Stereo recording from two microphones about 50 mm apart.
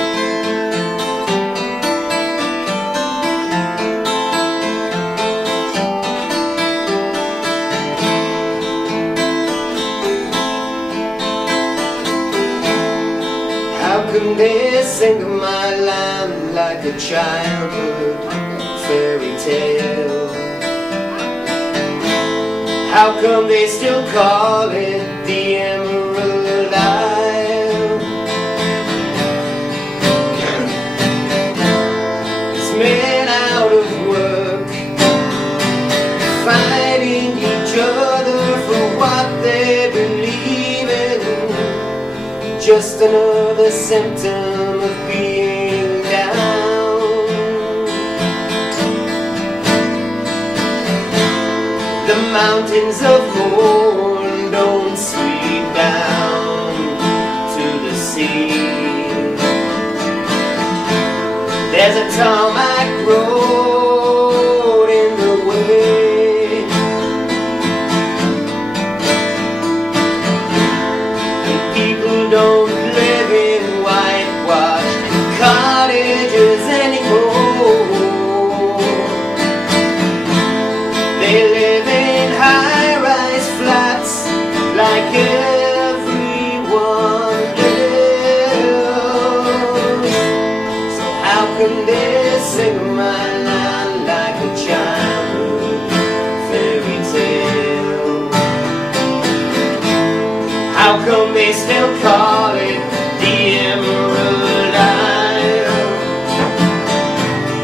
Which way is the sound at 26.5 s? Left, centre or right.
Centre.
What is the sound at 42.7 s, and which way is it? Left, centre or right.
Music, centre.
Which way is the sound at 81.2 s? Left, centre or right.
Centre.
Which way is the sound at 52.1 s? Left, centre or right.
Centre.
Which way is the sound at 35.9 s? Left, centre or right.
Centre.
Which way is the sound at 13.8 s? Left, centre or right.
Centre.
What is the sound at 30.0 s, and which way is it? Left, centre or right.
Music, centre.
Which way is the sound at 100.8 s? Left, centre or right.
Centre.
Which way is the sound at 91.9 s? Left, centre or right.
Centre.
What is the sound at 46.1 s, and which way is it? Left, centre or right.
Music, centre.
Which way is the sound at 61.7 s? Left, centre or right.
Centre.